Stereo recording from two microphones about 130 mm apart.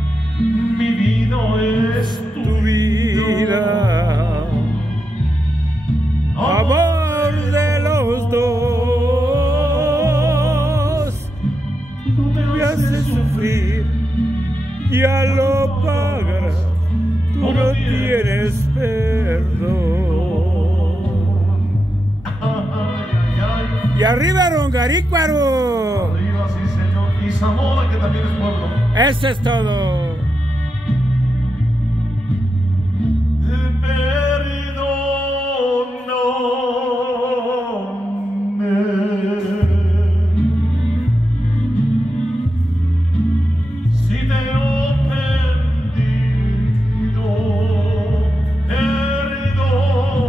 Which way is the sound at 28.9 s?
35° right (ahead or behind).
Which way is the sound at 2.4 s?
30° right (ahead or behind).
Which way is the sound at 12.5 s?
25° right (ahead or behind).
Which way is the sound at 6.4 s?
30° right (ahead or behind).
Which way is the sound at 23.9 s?
30° right (ahead or behind).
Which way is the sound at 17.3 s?
20° right (ahead or behind).